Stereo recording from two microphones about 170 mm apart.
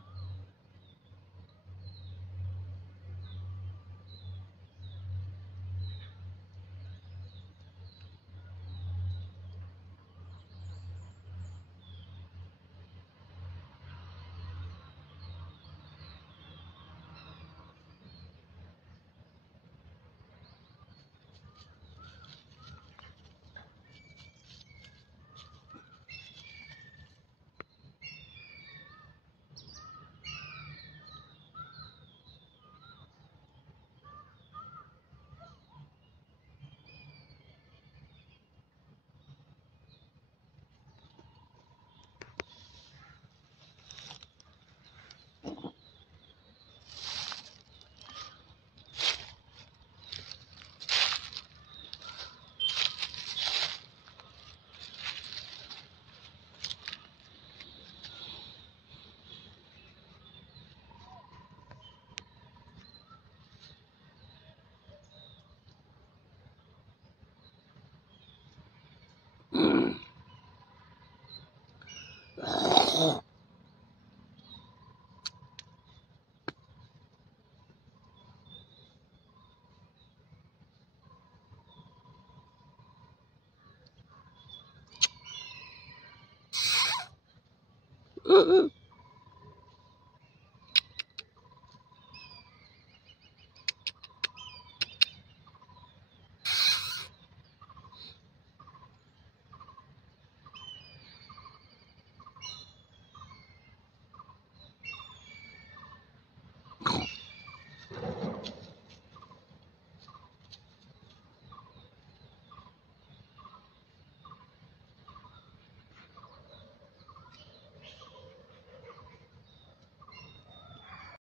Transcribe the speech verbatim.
Mm-mm.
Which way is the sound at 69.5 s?
20° left (ahead or behind).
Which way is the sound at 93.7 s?
20° left (ahead or behind).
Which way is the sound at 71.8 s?
20° left (ahead or behind).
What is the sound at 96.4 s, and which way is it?
Squeal, 20° left (ahead or behind).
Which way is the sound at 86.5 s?
20° left (ahead or behind).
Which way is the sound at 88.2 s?
20° left (ahead or behind).